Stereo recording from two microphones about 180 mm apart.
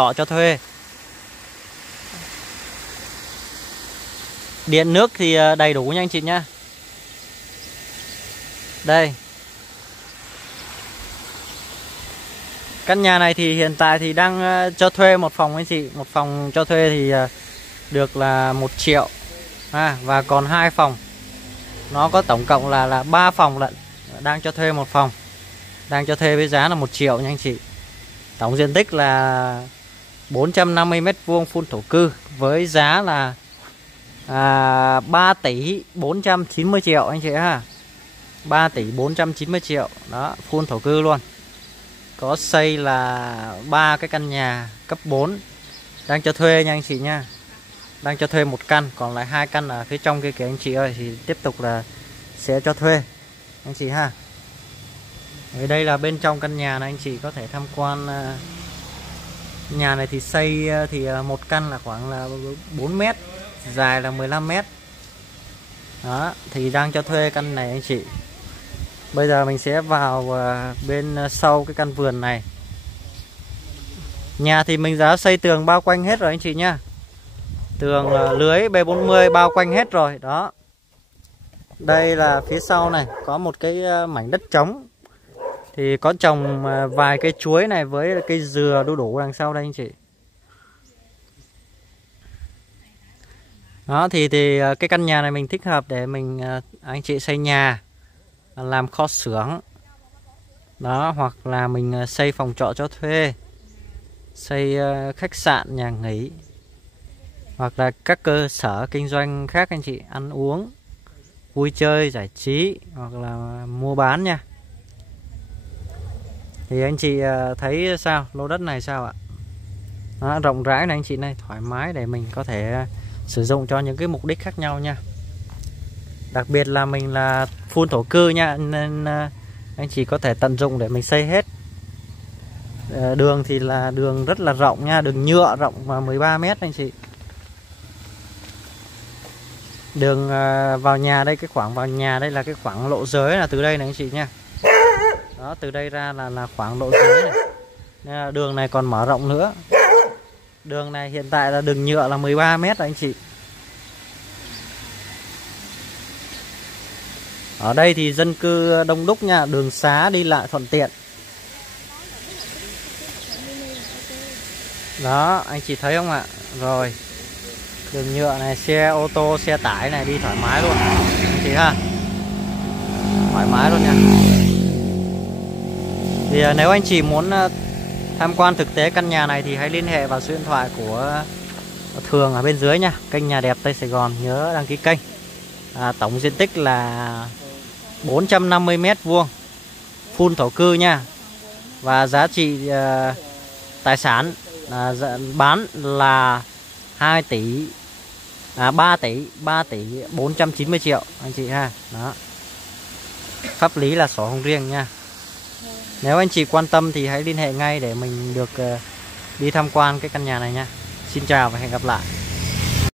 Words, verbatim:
Trọ cho thuê. Điện nước thì đầy đủ nha anh chị nhá. Đây. Căn nhà này thì hiện tại thì đang cho thuê một phòng anh chị. Một phòng cho thuê thì được là một triệu à, và còn hai phòng. Nó có tổng cộng là là ba phòng lận. Đang cho thuê một phòng. Đang cho thuê với giá là một triệu nha anh chị. Tổng diện tích là bốn trăm năm mươi mét vuông phun thổ cư với giá là à, ba tỷ bốn trăm chín mươi triệu anh chị ha. ba tỷ bốn trăm chín mươi triệu. Đó, phun thổ cư luôn. Có xây là ba cái căn nhà cấp bốn. Đang cho thuê nha anh chị nha. Đang cho thuê một căn, còn lại hai căn ở phía trong kia kìa anh chị ơi, thì tiếp tục là sẽ cho thuê anh chị ha. Ở đây là bên trong căn nhà này anh chị có thể tham quan. Nhà này thì xây thì một căn là khoảng là bốn mét, dài là mười lăm mét. Đó, thì đang cho thuê căn này anh chị. Bây giờ mình sẽ vào bên sau cái căn vườn này. Nhà thì mình đã xây tường bao quanh hết rồi anh chị nhá. Tường lưới B bốn mươi bao quanh hết rồi. Đó. Đây là phía sau này có một cái mảnh đất trống. Thì có trồng vài cây chuối này với cây dừa đu đủ đằng sau đây anh chị. Đó thì thì cái căn nhà này mình thích hợp để mình anh chị xây nhà, làm kho xưởng. Đó, hoặc là mình xây phòng trọ cho thuê, xây khách sạn, nhà nghỉ, hoặc là các cơ sở kinh doanh khác anh chị, ăn uống, vui chơi, giải trí, hoặc là mua bán nha. Thì anh chị thấy sao? Lô đất này sao ạ? Đó, rộng rãi này anh chị này, thoải mái để mình có thể sử dụng cho những cái mục đích khác nhau nha. Đặc biệt là mình là phun thổ cư nha, nên anh chị có thể tận dụng để mình xây hết. Đường thì là đường rất là rộng nha, đường nhựa rộng mười ba mét anh chị. Đường vào nhà đây, cái khoảng vào nhà đây là cái khoảng lộ giới là từ đây này anh chị nha. Đó, từ đây ra là là khoảng lộ giới này. Nên là đường này còn mở rộng nữa. Đường này hiện tại là đường nhựa là mười ba mét anh chị. Ở đây thì dân cư đông đúc nha, đường xá đi lại thuận tiện. Đó, anh chị thấy không ạ? Rồi. Đường nhựa này, xe ô tô, xe tải này đi thoải mái luôn anh chị ha. Thoải mái luôn nha. Thì nếu anh chị muốn tham quan thực tế căn nhà này thì hãy liên hệ vào số điện thoại của Thường ở bên dưới nha. Kênh Nhà Đẹp Tây Sài Gòn, nhớ đăng ký kênh. À, tổng diện tích là bốn trăm năm mươi mét vuông phun thổ cư nha. Và giá trị uh, tài sản uh, bán là hai tỷ à, ba tỷ ba tỷ bốn trăm chín mươi triệu anh chị ha. Đó. Pháp lý là sổ hồng riêng nha. Nếu anh chị quan tâm thì hãy liên hệ ngay để mình được uh, đi tham quan cái căn nhà này nha. Xin chào và hẹn gặp lại.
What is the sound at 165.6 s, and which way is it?
Speech, centre (ahead or behind).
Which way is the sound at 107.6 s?
5° right (ahead or behind).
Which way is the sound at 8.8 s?
Centre (ahead or behind).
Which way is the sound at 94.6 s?
5° left (ahead or behind).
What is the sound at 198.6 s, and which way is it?
Speech, 10° left (ahead or behind).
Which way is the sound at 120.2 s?
10° left (ahead or behind).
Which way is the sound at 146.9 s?
60° right (ahead or behind).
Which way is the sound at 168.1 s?
5° left (ahead or behind).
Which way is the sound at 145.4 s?
5° left (ahead or behind).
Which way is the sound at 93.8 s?
Centre (ahead or behind).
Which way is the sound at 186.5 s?
10° right (ahead or behind).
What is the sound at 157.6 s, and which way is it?
Speech, 10° left (ahead or behind).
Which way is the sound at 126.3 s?
15° left (ahead or behind).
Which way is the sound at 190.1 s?
5° left (ahead or behind).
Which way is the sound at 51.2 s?
10° left (ahead or behind).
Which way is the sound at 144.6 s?
60° right (ahead or behind).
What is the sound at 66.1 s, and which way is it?
Speech, centre (ahead or behind).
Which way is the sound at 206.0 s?
Centre (ahead or behind).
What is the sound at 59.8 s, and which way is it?
Speech, 10° right (ahead or behind).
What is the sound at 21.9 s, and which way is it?
Speech, centre (ahead or behind).